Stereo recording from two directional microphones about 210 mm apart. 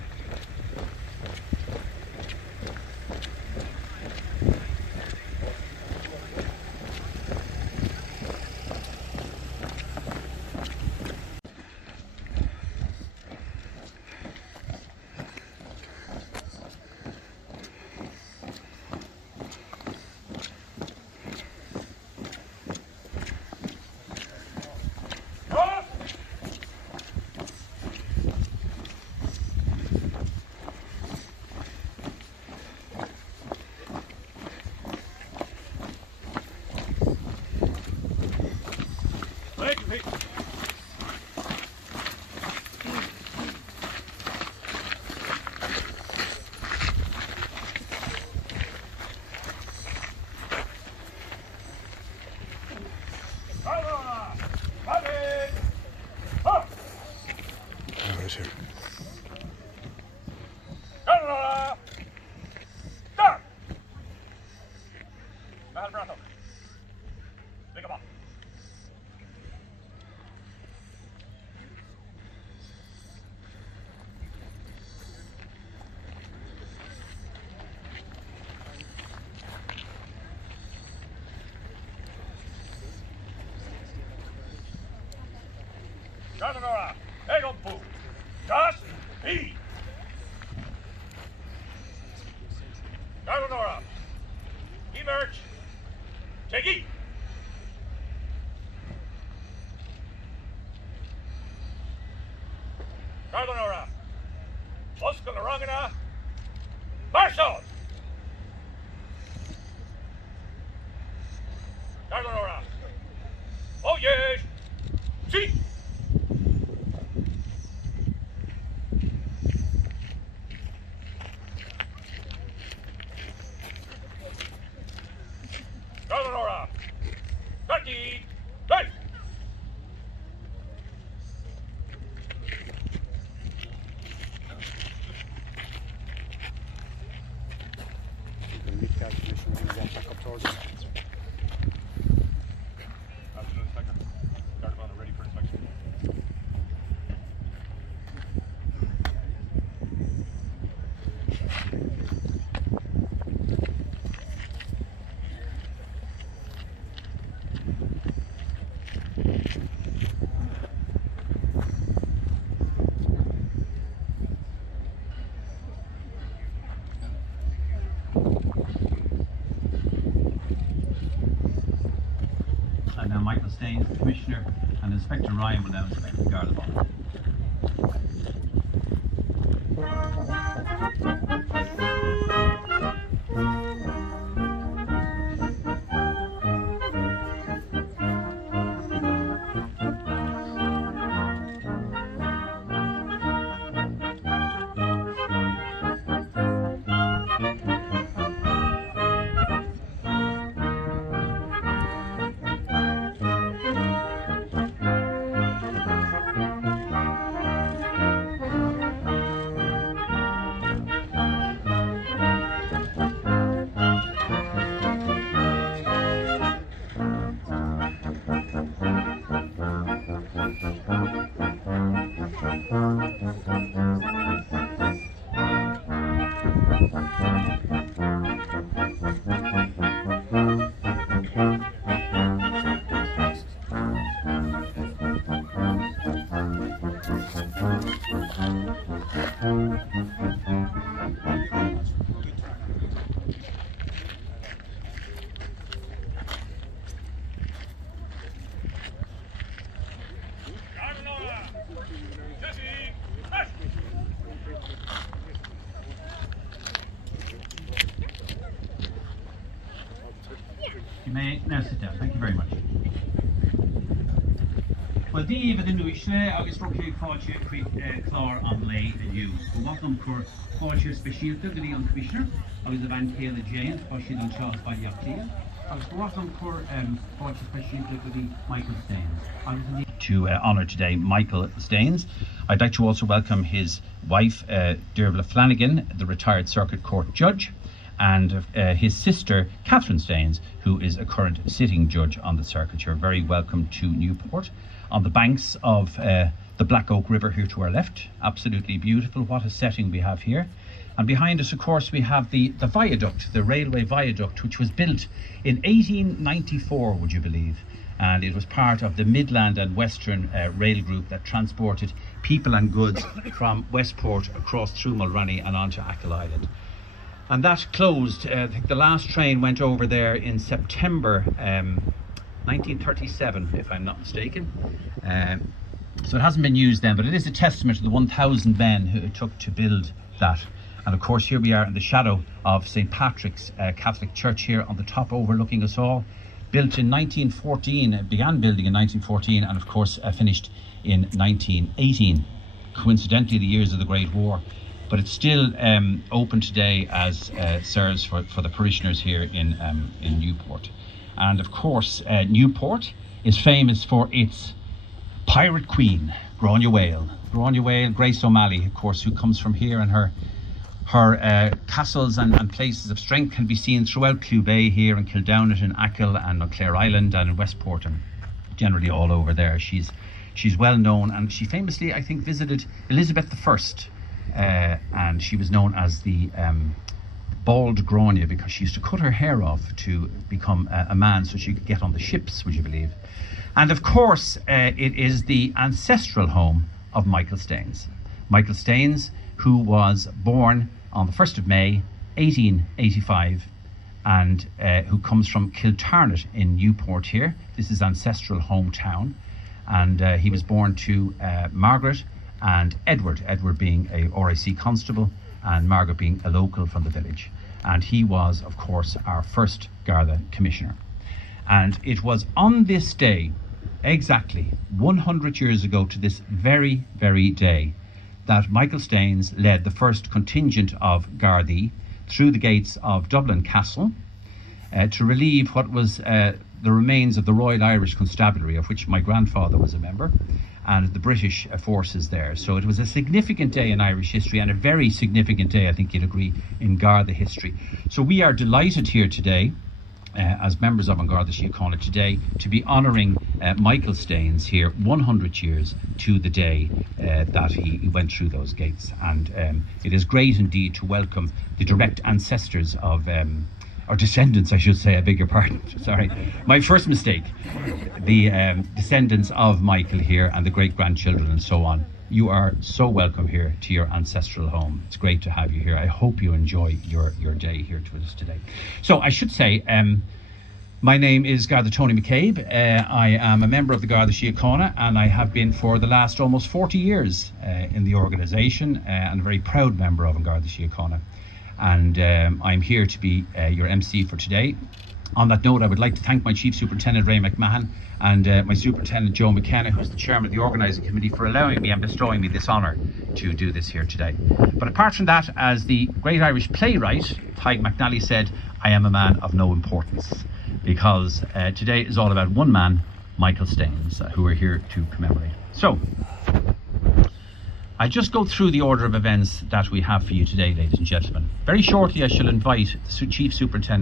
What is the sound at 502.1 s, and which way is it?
A man's voice, 5° left (ahead or behind).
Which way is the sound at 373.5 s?
25° right (ahead or behind).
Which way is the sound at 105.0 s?
Centre (ahead or behind).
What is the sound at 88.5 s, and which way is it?
Vehicle, 5° right (ahead or behind).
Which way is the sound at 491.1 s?
15° right (ahead or behind).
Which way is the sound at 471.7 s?
45° right (ahead or behind).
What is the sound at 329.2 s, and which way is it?
Speech, 15° right (ahead or behind).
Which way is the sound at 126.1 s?
Centre (ahead or behind).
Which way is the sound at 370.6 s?
35° right (ahead or behind).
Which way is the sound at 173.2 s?
Centre (ahead or behind).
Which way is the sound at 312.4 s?
55° right (ahead or behind).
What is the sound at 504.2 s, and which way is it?
Speech, centre (ahead or behind).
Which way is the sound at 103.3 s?
Centre (ahead or behind).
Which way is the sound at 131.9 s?
45° left (ahead or behind).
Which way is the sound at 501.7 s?
15° right (ahead or behind).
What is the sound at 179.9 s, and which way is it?
Vehicle, 5° right (ahead or behind).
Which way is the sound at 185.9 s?
25° left (ahead or behind).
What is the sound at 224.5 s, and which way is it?
Music, 15° left (ahead or behind).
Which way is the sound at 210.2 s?
20° left (ahead or behind).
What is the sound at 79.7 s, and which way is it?
Walk, 30° left (ahead or behind).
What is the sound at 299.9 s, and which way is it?
Speech, 35° right (ahead or behind).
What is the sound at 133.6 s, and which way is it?
Vehicle, 45° left (ahead or behind).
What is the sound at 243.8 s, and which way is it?
Vehicle, 45° left (ahead or behind).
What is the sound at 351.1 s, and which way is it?
Speech, 25° right (ahead or behind).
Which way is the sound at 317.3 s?
30° right (ahead or behind).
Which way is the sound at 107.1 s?
5° right (ahead or behind).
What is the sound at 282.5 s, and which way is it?
Speech, 5° right (ahead or behind).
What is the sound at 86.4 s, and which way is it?
Speech, centre (ahead or behind).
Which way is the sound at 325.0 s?
55° right (ahead or behind).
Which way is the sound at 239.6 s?
20° right (ahead or behind).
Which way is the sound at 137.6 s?
25° left (ahead or behind).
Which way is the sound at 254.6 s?
15° left (ahead or behind).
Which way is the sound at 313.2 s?
40° right (ahead or behind).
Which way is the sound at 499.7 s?
5° left (ahead or behind).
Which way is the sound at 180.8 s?
5° right (ahead or behind).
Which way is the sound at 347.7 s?
25° right (ahead or behind).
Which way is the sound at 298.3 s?
5° right (ahead or behind).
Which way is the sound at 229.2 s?
25° left (ahead or behind).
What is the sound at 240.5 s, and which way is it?
Music, 40° right (ahead or behind).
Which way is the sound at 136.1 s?
35° left (ahead or behind).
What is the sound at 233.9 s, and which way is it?
Music, 15° left (ahead or behind).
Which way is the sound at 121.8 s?
30° right (ahead or behind).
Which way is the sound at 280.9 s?
35° right (ahead or behind).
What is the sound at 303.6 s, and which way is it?
Speech, 40° right (ahead or behind).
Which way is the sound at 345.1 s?
Centre (ahead or behind).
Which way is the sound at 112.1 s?
Centre (ahead or behind).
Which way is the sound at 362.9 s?
25° right (ahead or behind).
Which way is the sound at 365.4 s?
30° right (ahead or behind).